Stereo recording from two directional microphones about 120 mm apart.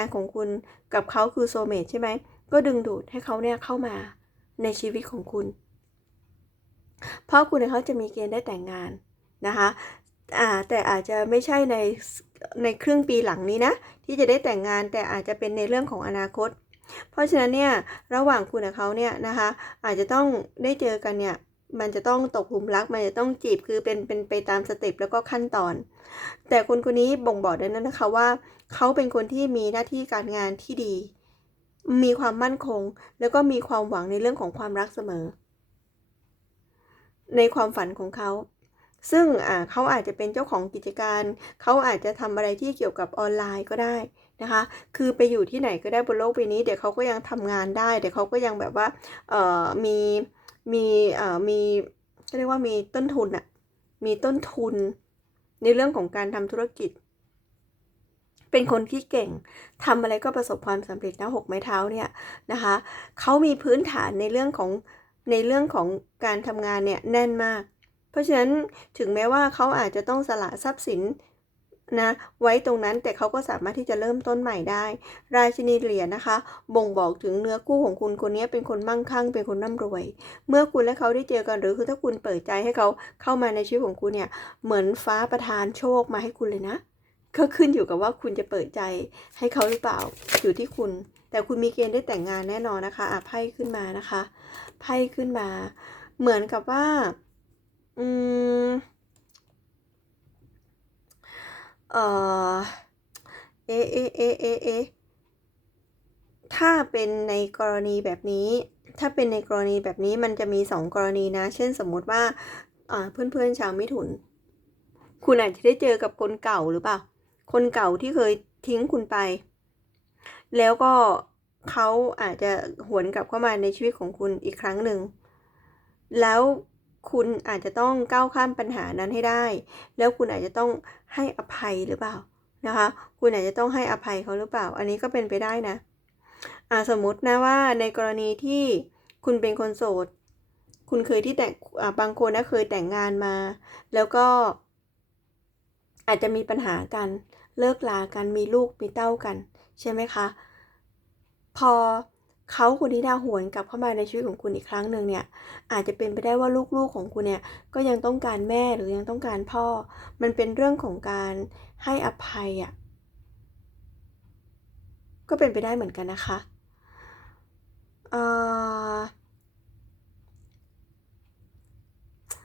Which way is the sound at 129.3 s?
25° left (ahead or behind).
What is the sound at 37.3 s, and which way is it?
Speech, 20° left (ahead or behind).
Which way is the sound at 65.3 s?
20° left (ahead or behind).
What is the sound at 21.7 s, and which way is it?
Speech, 30° left (ahead or behind).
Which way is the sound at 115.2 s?
10° left (ahead or behind).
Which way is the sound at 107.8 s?
25° left (ahead or behind).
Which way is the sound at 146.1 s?
25° left (ahead or behind).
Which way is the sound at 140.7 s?
35° left (ahead or behind).